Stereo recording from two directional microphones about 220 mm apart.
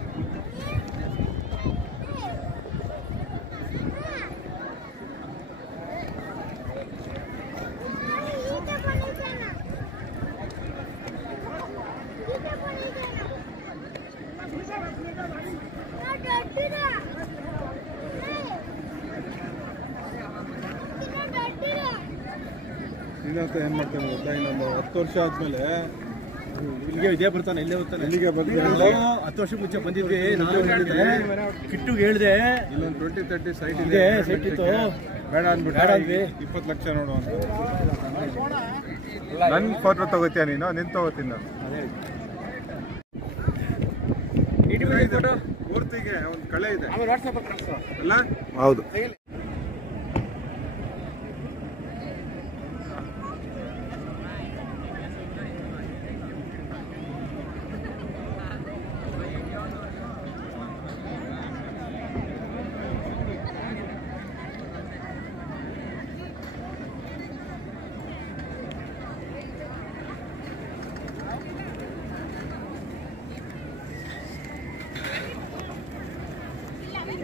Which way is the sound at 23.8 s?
30° right (ahead or behind).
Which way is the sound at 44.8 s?
55° left (ahead or behind).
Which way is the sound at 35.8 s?
25° right (ahead or behind).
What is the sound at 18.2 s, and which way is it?
Vehicle, 10° right (ahead or behind).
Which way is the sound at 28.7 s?
55° right (ahead or behind).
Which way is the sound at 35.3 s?
45° right (ahead or behind).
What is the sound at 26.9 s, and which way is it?
Speech, 55° right (ahead or behind).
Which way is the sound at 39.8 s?
Centre (ahead or behind).